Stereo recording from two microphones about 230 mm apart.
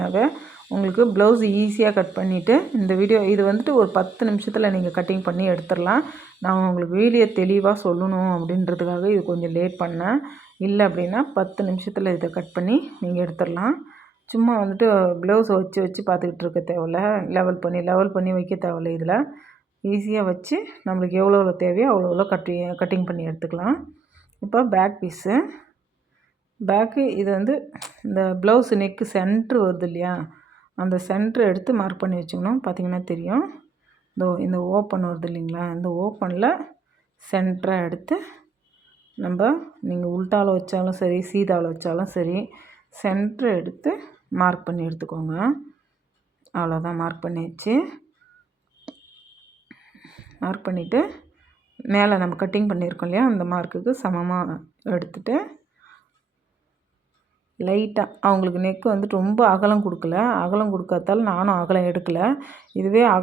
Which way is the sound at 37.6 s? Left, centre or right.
Centre.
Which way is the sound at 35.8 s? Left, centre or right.
Centre.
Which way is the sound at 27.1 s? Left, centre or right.
Centre.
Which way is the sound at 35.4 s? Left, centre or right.
Centre.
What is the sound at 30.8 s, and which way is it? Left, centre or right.
A woman's voice, centre.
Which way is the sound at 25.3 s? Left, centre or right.
Centre.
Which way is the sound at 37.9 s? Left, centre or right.
Centre.